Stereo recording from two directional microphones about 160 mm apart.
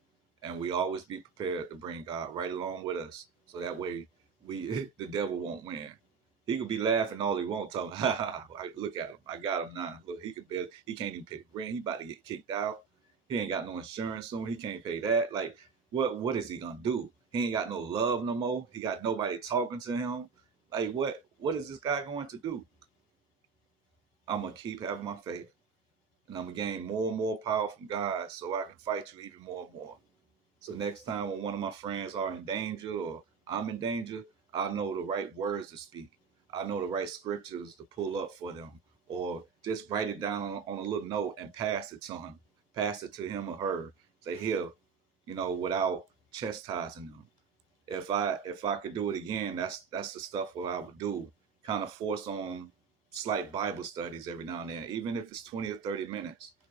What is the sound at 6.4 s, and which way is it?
Speech, 30° right (ahead or behind).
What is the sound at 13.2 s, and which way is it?
Speech, 25° right (ahead or behind).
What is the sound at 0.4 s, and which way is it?
Speech, 25° right (ahead or behind).